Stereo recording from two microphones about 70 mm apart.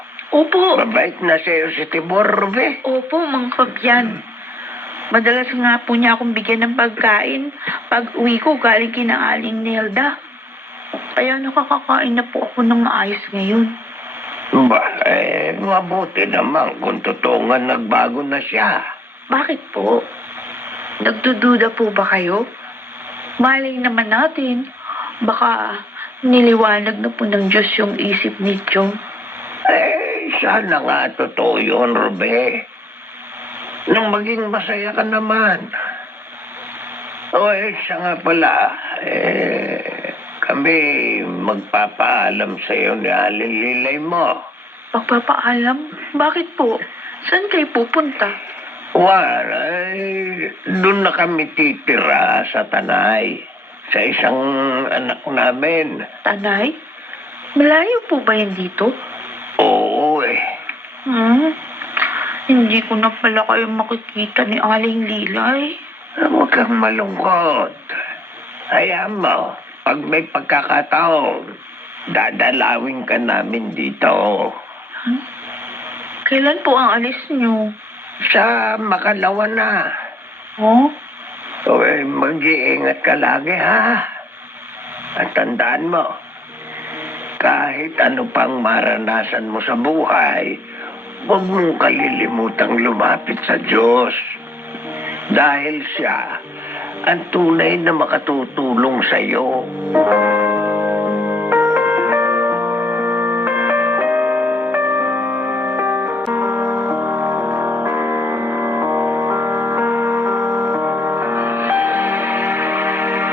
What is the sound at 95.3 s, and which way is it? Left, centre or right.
A man's voice, right.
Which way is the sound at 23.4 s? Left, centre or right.
Right.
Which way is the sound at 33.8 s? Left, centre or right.
Right.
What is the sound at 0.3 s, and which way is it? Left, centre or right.
Speech, right.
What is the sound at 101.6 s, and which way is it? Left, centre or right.
Music, right.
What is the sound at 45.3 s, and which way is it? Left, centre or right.
Speech, right.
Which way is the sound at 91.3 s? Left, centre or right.
Right.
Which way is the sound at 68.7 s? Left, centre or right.
Right.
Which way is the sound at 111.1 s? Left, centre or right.
Right.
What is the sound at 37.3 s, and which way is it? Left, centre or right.
A man's voice, right.